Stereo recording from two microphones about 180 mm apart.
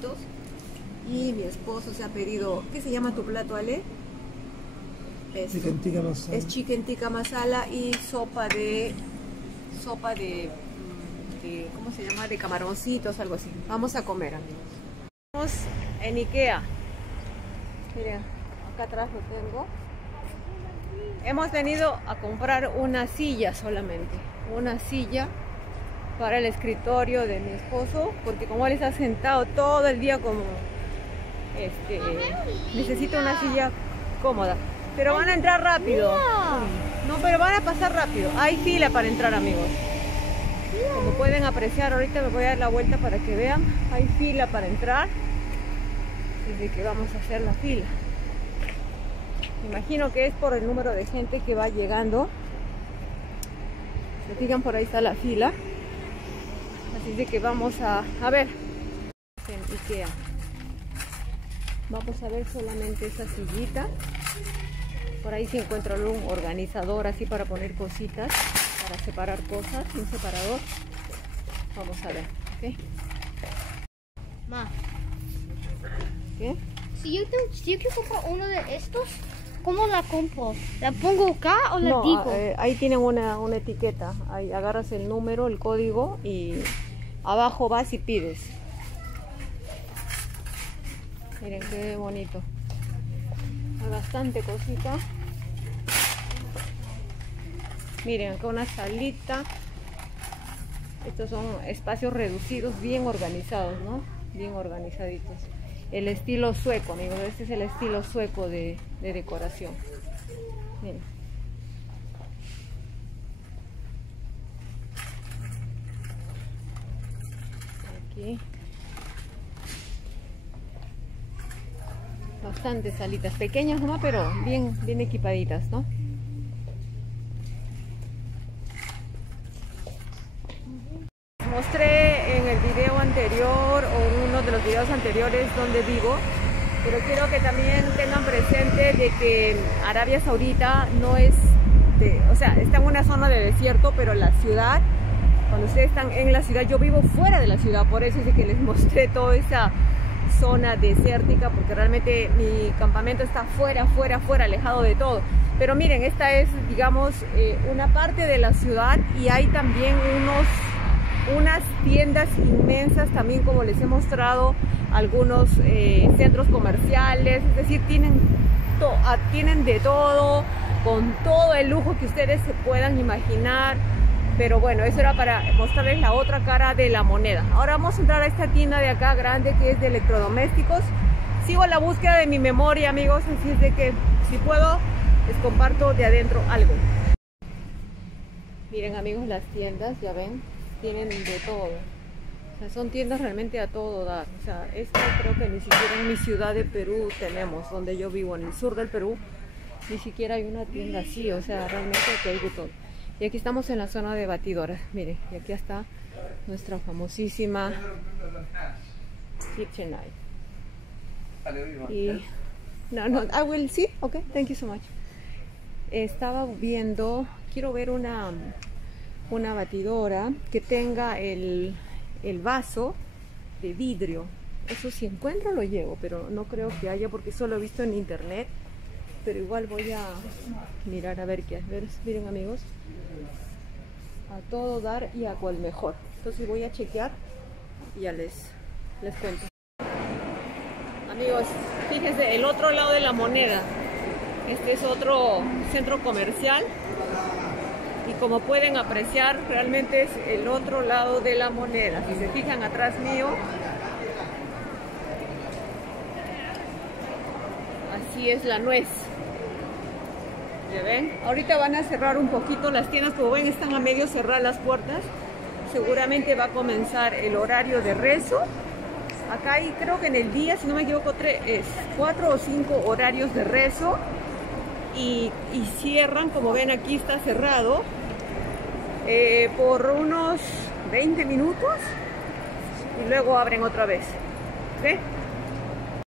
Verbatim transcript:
Y mi esposo se ha pedido, ¿qué se llama tu plato, Ale? Es chicken tikka masala. Es chicken tikka masala y sopa de, sopa de, de, ¿cómo se llama? De camaroncitos, algo así. Vamos a comer, amigos. Estamos en Ikea. Miren, acá atrás lo tengo. Hemos venido a comprar una silla solamente. Una silla para el escritorio de mi esposo, porque como él está sentado todo el día como este, necesita una silla cómoda. Pero van a entrar rápido. No, pero van a pasar rápido. Hay fila para entrar, amigos. Como pueden apreciar, ahorita me voy a dar la vuelta para que vean. Hay fila para entrar. Así que vamos a hacer la fila. Me imagino que es por el número de gente que va llegando. Se fijan, por ahí está la fila. Así de que vamos a, a ver en Ikea. Vamos a ver solamente esa sillita. Por ahí sí encuentro un organizador así para poner cositas, para separar cosas, un separador. Vamos a ver, ¿ok? Ma. ¿Qué? Si yo, tengo, si yo quiero comprar uno de estos, ¿cómo la compro? ¿La pongo acá o la no, digo? Eh, ahí tienen una, una etiqueta. Ahí agarras el número, el código y abajo vas y pides. Miren qué bonito. Hay bastante cosita. Miren, acá una salita. Estos son espacios reducidos, bien organizados, ¿no? Bien organizaditos. El estilo sueco, amigos. Este es el estilo sueco de, de decoración. Miren. Aquí. Bastantes salitas, pequeñas nomás, pero bien, bien equipaditas, ¿no? Mostré en el video anterior o en uno de los videos anteriores donde vivo, pero quiero que también tengan presente de que Arabia Saudita no es, de, o sea, está en una zona de desierto, pero la ciudad, cuando ustedes están en la ciudad, yo vivo fuera de la ciudad, por eso es que les mostré toda esa zona desértica, porque realmente mi campamento está fuera, fuera, fuera, alejado de todo. Pero miren, esta es, digamos, eh, una parte de la ciudad y hay también unos, unas tiendas inmensas, también como les he mostrado, algunos eh, centros comerciales, es decir, tienen, to, tienen de todo, con todo el lujo que ustedes se puedan imaginar. Pero bueno, eso era para mostrarles la otra cara de la moneda. Ahora vamos a entrar a esta tienda de acá grande que es de electrodomésticos. Sigo la búsqueda de mi memoria, amigos, así es de que si puedo les comparto de adentro algo. Miren, amigos, las tiendas, ya ven, tienen de todo. O sea, son tiendas realmente a todo dar. O sea, esto creo que ni siquiera en mi ciudad de Perú tenemos, donde yo vivo, en el sur del Perú, ni siquiera hay una tienda así. O sea, realmente aquí hay de todo. Y aquí estamos en la zona de batidoras, miren, y aquí está nuestra famosísima KitchenAid. Y no, no, I will see, okay, thank you so much. Estaba viendo, quiero ver una, una batidora que tenga el, el vaso de vidrio. Eso si encuentro lo llevo, pero no creo que haya porque solo he visto en internet. Pero igual voy a mirar a ver qué es. Miren, amigos, a todo dar y a cual mejor. Entonces voy a chequear y ya les, les cuento. Amigos, fíjense, el otro lado de la moneda. Este es otro centro comercial. Y como pueden apreciar, realmente es el otro lado de la moneda. Si se fijan atrás mío, así es la nuez. ¿Ya ven? Ahorita van a cerrar un poquito las tiendas, como ven están a medio cerrar las puertas. Seguramente va a comenzar el horario de rezo. Acá hay, creo que en el día, si no me equivoco, tres, es, cuatro o cinco horarios de rezo. Y, y cierran, como ven aquí está cerrado, eh, por unos veinte minutos. Y luego abren otra vez. ¿Ven?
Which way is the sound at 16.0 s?
5° left (ahead or behind).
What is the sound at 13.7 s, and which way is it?
Speech, centre (ahead or behind).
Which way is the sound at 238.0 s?
5° left (ahead or behind).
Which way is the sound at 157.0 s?
20° right (ahead or behind).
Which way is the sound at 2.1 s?
15° left (ahead or behind).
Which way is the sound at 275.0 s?
35° right (ahead or behind).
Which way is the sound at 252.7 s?
15° right (ahead or behind).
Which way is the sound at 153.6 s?
20° right (ahead or behind).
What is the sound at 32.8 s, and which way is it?
A woman's voice, 25° right (ahead or behind).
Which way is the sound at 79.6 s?
30° left (ahead or behind).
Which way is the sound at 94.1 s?
5° left (ahead or behind).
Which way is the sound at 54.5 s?
15° left (ahead or behind).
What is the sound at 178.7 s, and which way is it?
Speech, 10° left (ahead or behind).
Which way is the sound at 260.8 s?
25° right (ahead or behind).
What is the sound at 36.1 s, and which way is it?
Speech, 20° right (ahead or behind).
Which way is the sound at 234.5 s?
20° left (ahead or behind).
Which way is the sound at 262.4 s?
30° right (ahead or behind).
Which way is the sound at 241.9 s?
25° right (ahead or behind).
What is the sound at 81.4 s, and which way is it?
Speech, 25° left (ahead or behind).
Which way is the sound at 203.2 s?
5° right (ahead or behind).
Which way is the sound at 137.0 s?
15° right (ahead or behind).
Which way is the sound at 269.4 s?
15° right (ahead or behind).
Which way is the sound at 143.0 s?
20° right (ahead or behind).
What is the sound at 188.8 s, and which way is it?
Speech, 15° left (ahead or behind).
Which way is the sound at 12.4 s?
15° left (ahead or behind).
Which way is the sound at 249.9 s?
20° right (ahead or behind).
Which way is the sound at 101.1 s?
10° left (ahead or behind).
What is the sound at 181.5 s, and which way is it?
Speech, 10° right (ahead or behind).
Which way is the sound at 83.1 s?
5° right (ahead or behind).